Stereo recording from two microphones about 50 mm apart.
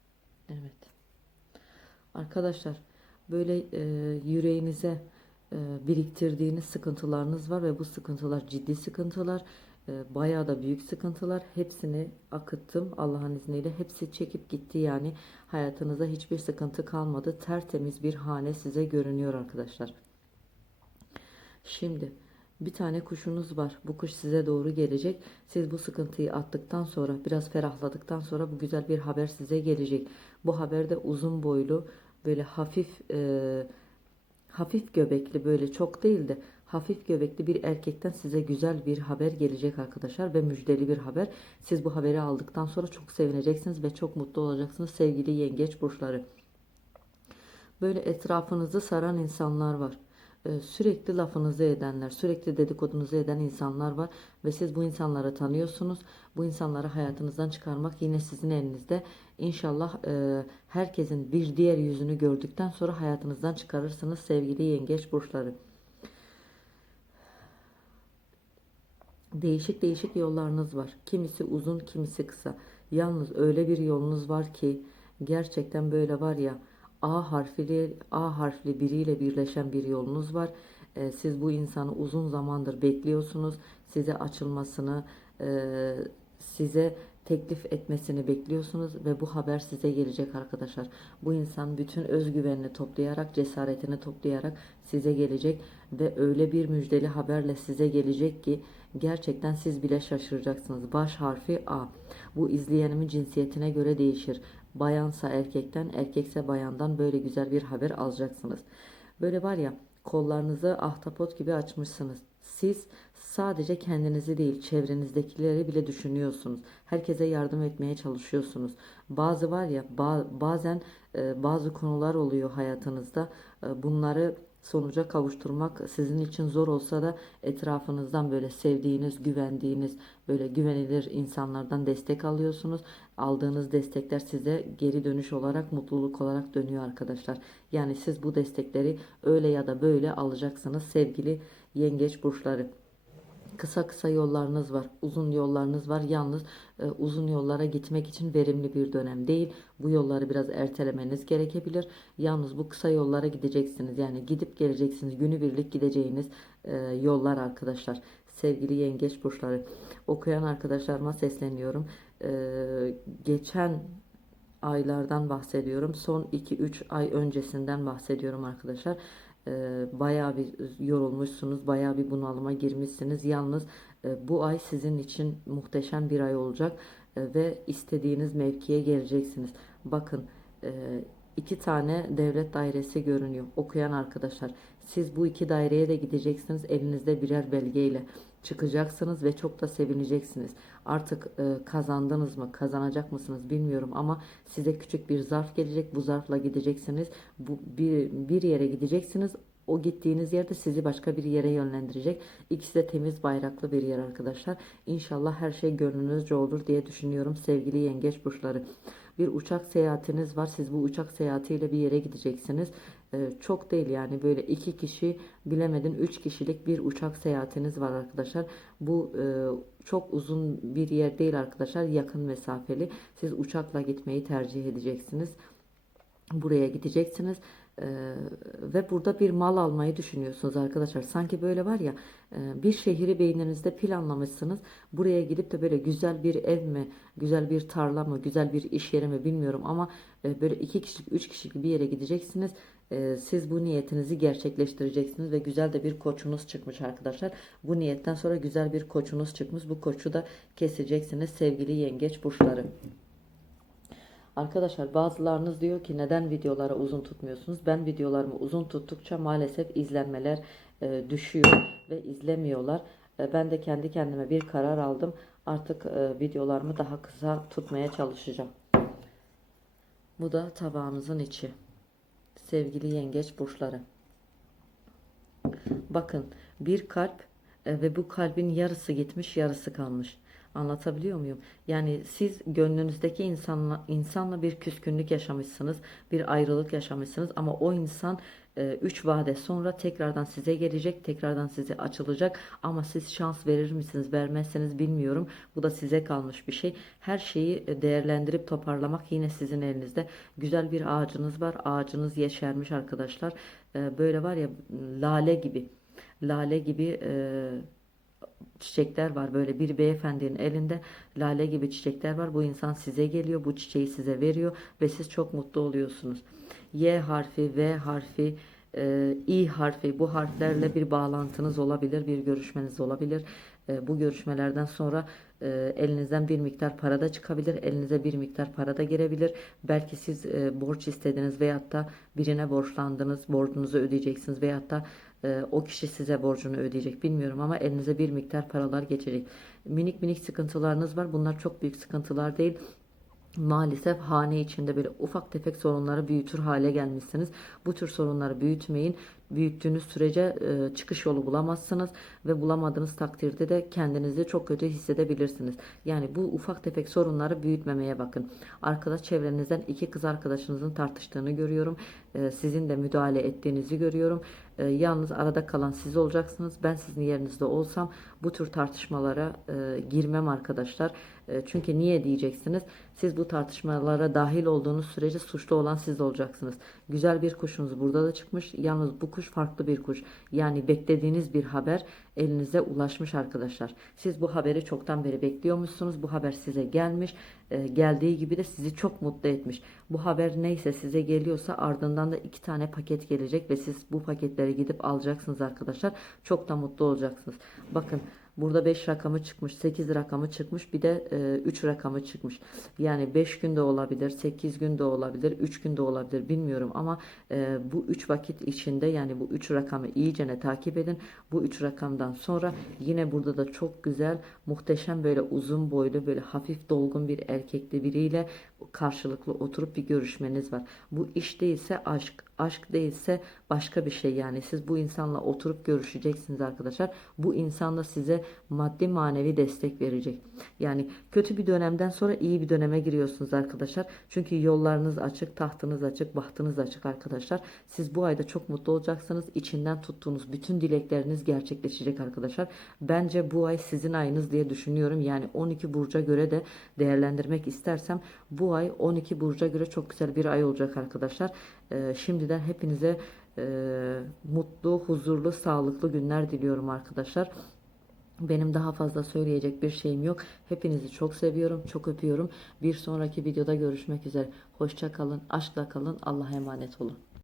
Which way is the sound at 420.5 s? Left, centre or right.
Right.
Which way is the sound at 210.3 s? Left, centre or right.
Right.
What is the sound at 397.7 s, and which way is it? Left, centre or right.
Speech, right.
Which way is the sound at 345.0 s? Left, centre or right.
Right.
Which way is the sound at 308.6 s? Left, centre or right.
Right.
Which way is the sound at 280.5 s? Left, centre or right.
Right.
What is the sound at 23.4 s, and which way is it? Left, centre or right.
Speech, right.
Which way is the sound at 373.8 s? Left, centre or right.
Centre.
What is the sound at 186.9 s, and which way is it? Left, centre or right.
Speech, right.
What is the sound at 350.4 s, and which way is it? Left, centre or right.
A woman's voice, right.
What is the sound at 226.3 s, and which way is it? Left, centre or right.
Speech, right.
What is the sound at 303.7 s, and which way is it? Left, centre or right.
Speech, right.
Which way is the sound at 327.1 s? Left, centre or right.
Right.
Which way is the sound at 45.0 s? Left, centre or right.
Centre.